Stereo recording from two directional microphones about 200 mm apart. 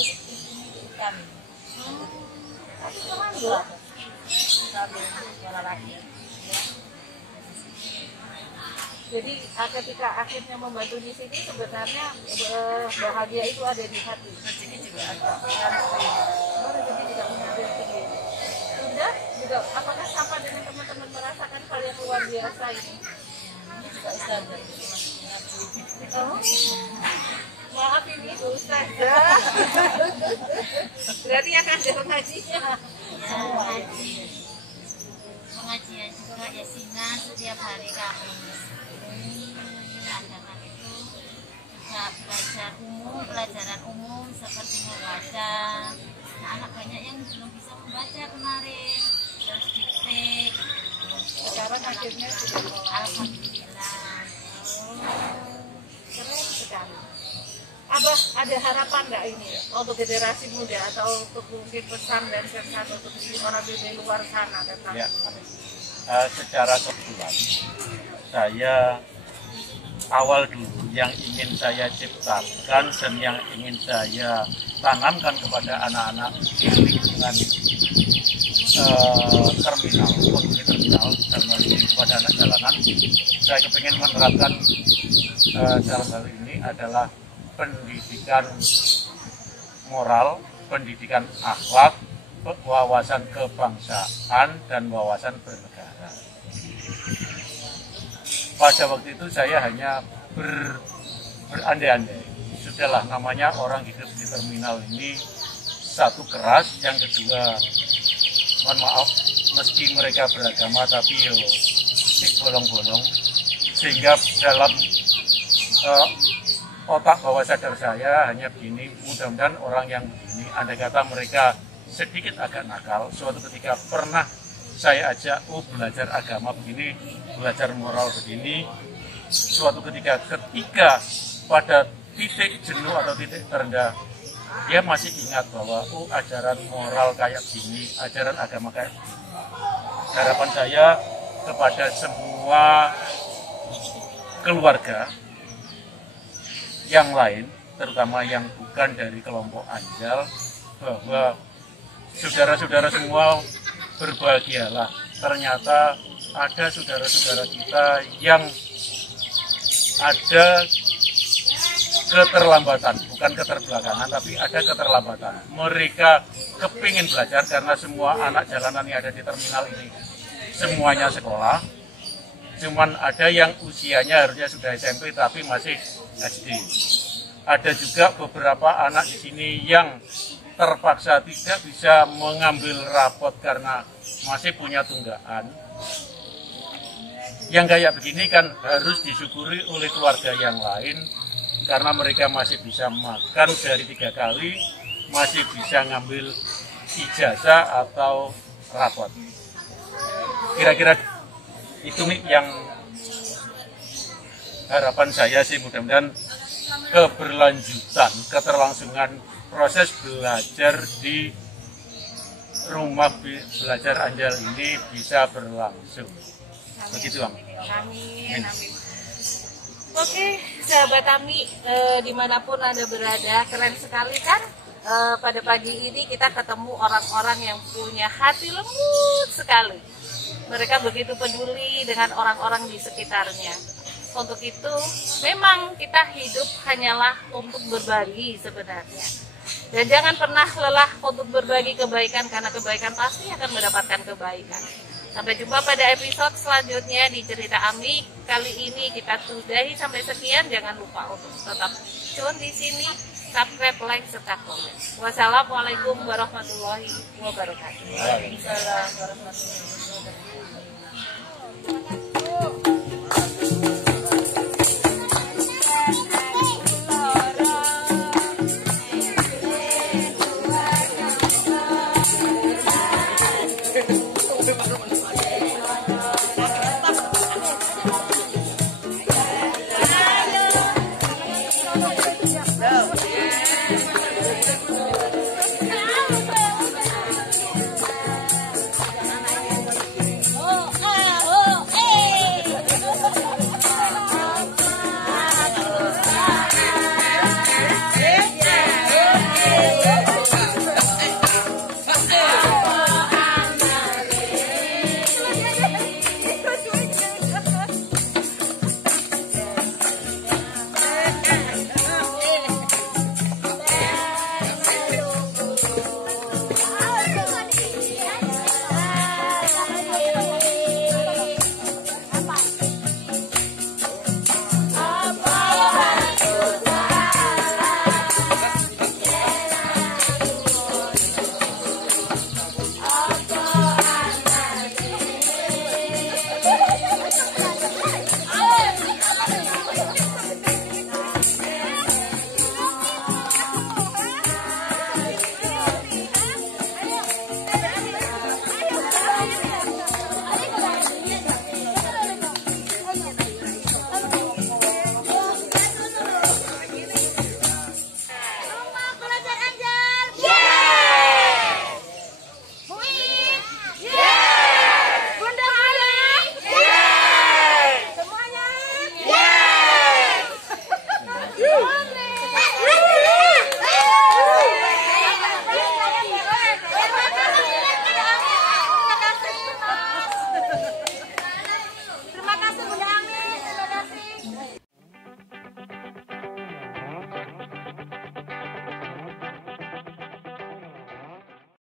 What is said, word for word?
Kami. Kami suara rakyat. Jadi ketika akhirnya membantu di sini sebenarnya bahagia itu ada di hati. Rezeki juga ada. Oh, rezeki juga punya rezeki. Sudah juga apakah sama dengan teman-teman merasakan hal yang luar biasa ini? Ini juga ustazah. Oh. Maaf ini itu ustazah. Berarti akan jalan hajinya. Ya, haji. Pengajian juga yasinan setiap hari Kamis. Anak-anak itu juga belajar umum, pelajaran umum seperti membaca. Nah, anak banyak yang belum bisa membaca kemarin, terus dikte. Sekarang akhirnya sudah alhamdulillah. Oh, keren sekali. Abah ada harapan nggak ini untuk generasi muda atau untuk mungkin pesan dan kesan untuk orang di luar sana tentang ya. Uh, secara kebetulan saya awal dulu yang ingin saya ciptakan dan yang ingin saya tanamkan kepada anak-anak di lingkungan uh, terminal, kondisi terminal, terminal ini kepada anak jalanan, saya ingin menerapkan uh, dalam hal ini adalah pendidikan moral, pendidikan akhlak, wawasan kebangsaan, dan wawasan bernegara. Pada waktu itu saya hanya ber, berandai-andai. Sudahlah, namanya orang hidup di terminal ini, satu keras, yang kedua, mohon maaf, meski mereka beragama tapi yo bolong-bolong, sehingga dalam uh, otak bawah sadar saya hanya begini, mudah-mudahan orang yang begini, andai kata mereka sedikit agak nakal, suatu ketika pernah saya ajak, oh belajar agama begini, belajar moral begini, suatu ketika ketika pada titik jenuh atau titik terendah, dia masih ingat bahwa oh ajaran moral kayak begini, ajaran agama kayak begini. Harapan saya kepada semua keluarga yang lain, terutama yang bukan dari kelompok Anjal, bahwa saudara-saudara semua berbahagialah. Ternyata ada saudara-saudara kita yang ada keterlambatan, bukan keterbelakangan, tapi ada keterlambatan. Mereka kepingin belajar karena semua anak jalanan yang ada di terminal ini semuanya sekolah. Cuman ada yang usianya harusnya sudah S M P tapi masih S D. Ada juga beberapa anak di sini yang terpaksa tidak bisa mengambil rapot karena masih punya tunggakan. Yang kayak begini kan harus disyukuri oleh keluarga yang lain karena mereka masih bisa makan dari tiga kali, masih bisa ngambil ijazah atau rapot. Kira-kira itu Mi yang harapan saya sih, mudah-mudahan keberlanjutan, keterlangsungan proses belajar di rumah belajar Anjal ini bisa berlangsung. Begitu, Bang. Amin, amin. Oke, sahabat Tami, eh, dimanapun Anda berada, keren sekali kan? Eh, pada pagi ini kita ketemu orang-orang yang punya hati lembut sekali. Mereka begitu peduli dengan orang-orang di sekitarnya. Untuk itu, memang kita hidup hanyalah untuk berbagi sebenarnya. Dan jangan pernah lelah untuk berbagi kebaikan, karena kebaikan pasti akan mendapatkan kebaikan. Sampai jumpa pada episode selanjutnya di Cerita Ami. Kali ini kita sudahi sampai sekian. Jangan lupa untuk tetap tune di sini, subscribe, like, serta komen. Wassalamualaikum warahmatullahi wabarakatuh. Waalaikumsalam warahmatullahi wabarakatuh.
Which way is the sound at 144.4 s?
Centre (ahead or behind).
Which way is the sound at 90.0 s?
Centre (ahead or behind).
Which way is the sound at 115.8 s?
Centre (ahead or behind).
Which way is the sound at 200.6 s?
Centre (ahead or behind).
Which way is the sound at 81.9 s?
Centre (ahead or behind).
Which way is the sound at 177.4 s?
Centre (ahead or behind).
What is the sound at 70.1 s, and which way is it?
A man's voice, 5° right (ahead or behind).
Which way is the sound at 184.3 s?
Centre (ahead or behind).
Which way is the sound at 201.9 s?
Centre (ahead or behind).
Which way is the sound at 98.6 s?
Centre (ahead or behind).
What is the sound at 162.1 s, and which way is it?
Speech, centre (ahead or behind).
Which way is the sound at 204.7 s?
Centre (ahead or behind).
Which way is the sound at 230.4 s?
5° right (ahead or behind).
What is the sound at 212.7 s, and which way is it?
Speech, 5° right (ahead or behind).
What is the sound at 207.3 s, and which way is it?
Speech, centre (ahead or behind).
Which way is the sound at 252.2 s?
5° right (ahead or behind).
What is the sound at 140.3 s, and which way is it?
A man's voice, 5° right (ahead or behind).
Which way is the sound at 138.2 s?
Centre (ahead or behind).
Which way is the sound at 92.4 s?
Centre (ahead or behind).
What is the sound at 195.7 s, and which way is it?
A man's voice, centre (ahead or behind).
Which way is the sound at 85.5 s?
Centre (ahead or behind).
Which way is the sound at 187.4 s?
Centre (ahead or behind).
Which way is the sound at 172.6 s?
Centre (ahead or behind).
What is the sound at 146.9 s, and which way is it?
A man's voice, 5° right (ahead or behind).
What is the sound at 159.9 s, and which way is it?
A man's voice, 5° right (ahead or behind).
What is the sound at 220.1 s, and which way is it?
A woman's voice, 40° right (ahead or behind).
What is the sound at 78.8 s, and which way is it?
A man's voice, centre (ahead or behind).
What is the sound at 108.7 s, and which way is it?
A man's voice, centre (ahead or behind).